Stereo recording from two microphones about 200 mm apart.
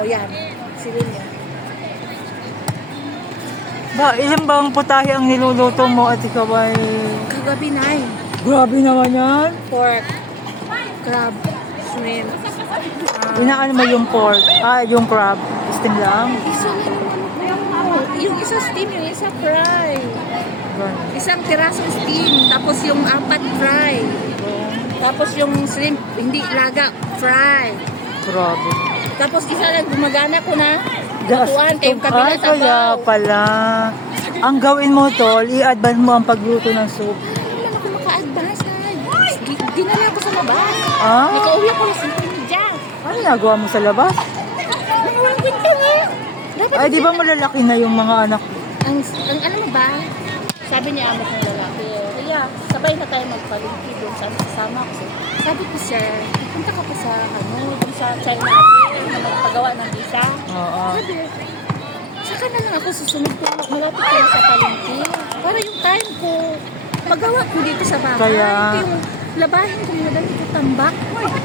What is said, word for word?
Ayan, sila niya. Ba, ilan ba ang putahe ang niluluto mo at ikaw ay... Kagabi na eh. Grabe naman yan. Pork, crab, shrimp. Uh, Inaan mo yung pork, ah, yung crab. Steam lang? Isa lang naman. Yung isa steam, yung isa fry. Right. Isang tiraso steam, tapos yung apat fry. Tapos yung shrimp, hindi laga, fry. Grabe. Tapos isa lang gumagana ko na. Gatuan, kayong kabila sabaw. Kaya pala. Ang gawin mo, tol, i-advance mo ang pagluto ng soup. Hindi naman ako maka-advance na. Dinala ko sa labas. Ah? Nakauwi ako na simple ni Jack. Ano nagawa mo sa labas? Ay, walang kwento nga. Ay, di ba malalaki na yung mga anak mo? Ang, ang ano mo ba? Sabi niya amo kong lalaki. Kaya, sabay na tayo magpalingki doon sa kasama ko. Sabi ko, sir, punta ka pa sa, ano, doon sa China natin na magpagawa ng visa. Oo. Sabi, saka na lang ako susunod ko. Malapit ko na sa palingki. Para yung time ko, magawa ko dito sa bahay. Kaya, yung labahin ko, madali ko tambak.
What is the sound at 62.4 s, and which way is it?
Speech, 45° left (ahead or behind).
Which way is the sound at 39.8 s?
45° left (ahead or behind).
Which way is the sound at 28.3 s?
25° left (ahead or behind).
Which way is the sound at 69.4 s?
50° left (ahead or behind).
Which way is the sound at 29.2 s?
45° left (ahead or behind).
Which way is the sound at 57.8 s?
25° left (ahead or behind).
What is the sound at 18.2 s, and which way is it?
Speech, 45° left (ahead or behind).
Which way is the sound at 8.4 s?
25° left (ahead or behind).